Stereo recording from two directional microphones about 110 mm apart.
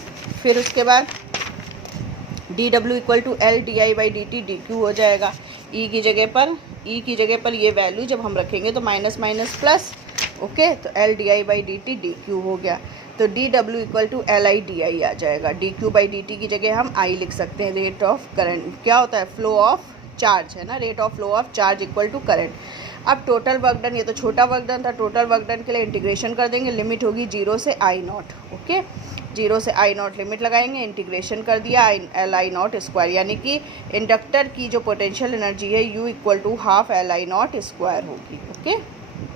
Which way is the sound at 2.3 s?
40° right (ahead or behind).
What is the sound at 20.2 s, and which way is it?
Speech, 45° right (ahead or behind).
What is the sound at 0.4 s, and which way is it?
A woman's voice, 45° right (ahead or behind).